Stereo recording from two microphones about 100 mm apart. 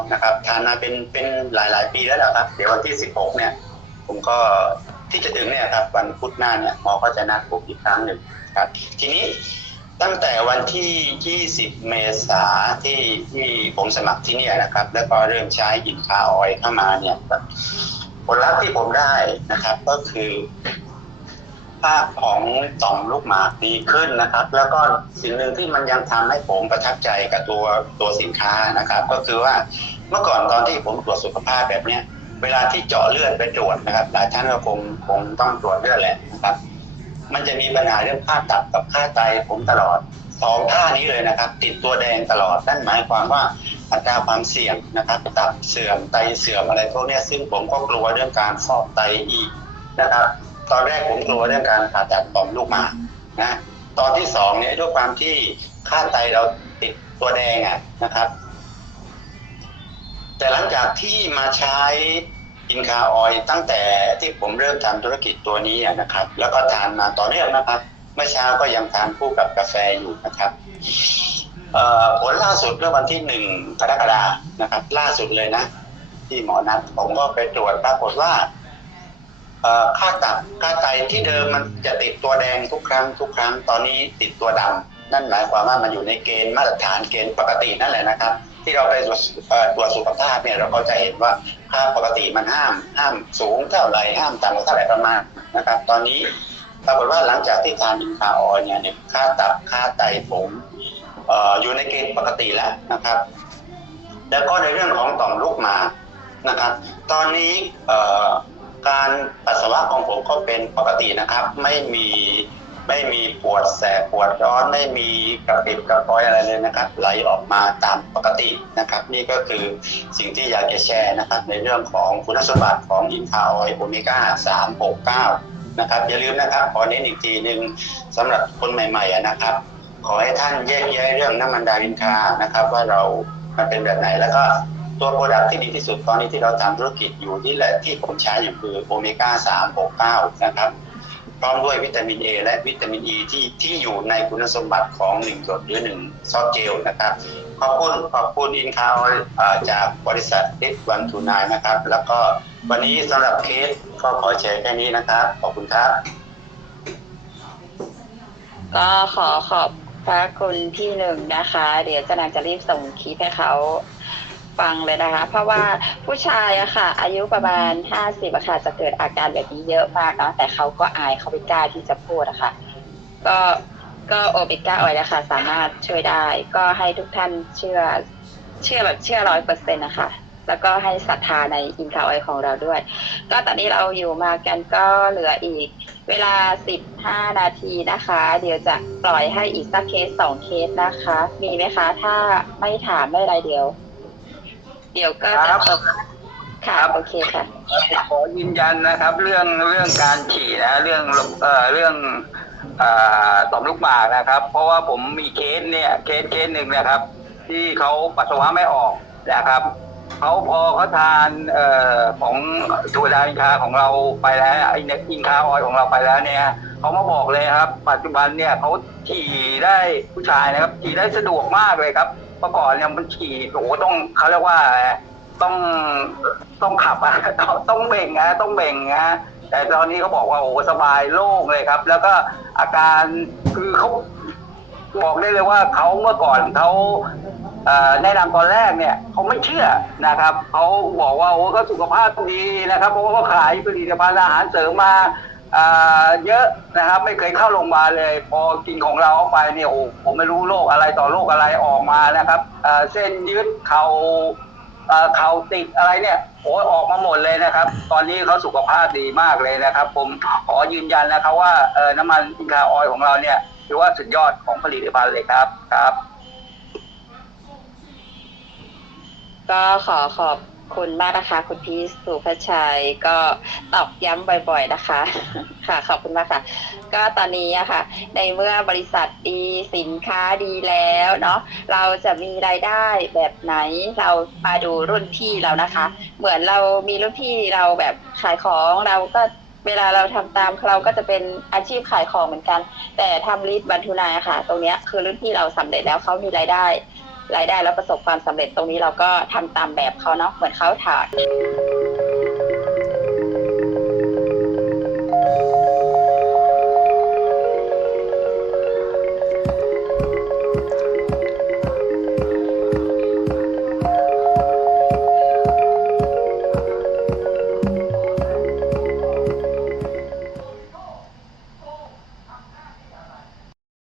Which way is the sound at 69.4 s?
25° left (ahead or behind).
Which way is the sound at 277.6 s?
25° left (ahead or behind).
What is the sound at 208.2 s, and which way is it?
Mantra, 30° left (ahead or behind).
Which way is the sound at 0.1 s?
25° left (ahead or behind).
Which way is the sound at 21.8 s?
25° left (ahead or behind).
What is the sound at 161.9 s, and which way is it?
A woman's voice, 25° left (ahead or behind).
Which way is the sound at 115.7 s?
25° left (ahead or behind).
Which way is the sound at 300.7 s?
30° left (ahead or behind).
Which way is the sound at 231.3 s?
30° left (ahead or behind).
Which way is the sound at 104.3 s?
25° left (ahead or behind).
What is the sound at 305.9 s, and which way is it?
Music, centre (ahead or behind).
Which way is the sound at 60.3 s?
25° left (ahead or behind).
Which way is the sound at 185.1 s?
25° left (ahead or behind).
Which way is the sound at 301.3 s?
Centre (ahead or behind).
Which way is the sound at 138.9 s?
25° left (ahead or behind).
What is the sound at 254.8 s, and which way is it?
A woman's voice, 25° left (ahead or behind).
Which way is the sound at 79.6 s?
25° left (ahead or behind).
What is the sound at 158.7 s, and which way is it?
A man's voice, 25° left (ahead or behind).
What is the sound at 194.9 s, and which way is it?
A woman's voice, 25° left (ahead or behind).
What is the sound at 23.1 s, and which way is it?
A man's voice, 25° left (ahead or behind).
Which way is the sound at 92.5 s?
25° left (ahead or behind).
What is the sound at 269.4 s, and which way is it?
A woman's voice, 25° left (ahead or behind).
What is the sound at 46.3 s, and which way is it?
Speech, 25° left (ahead or behind).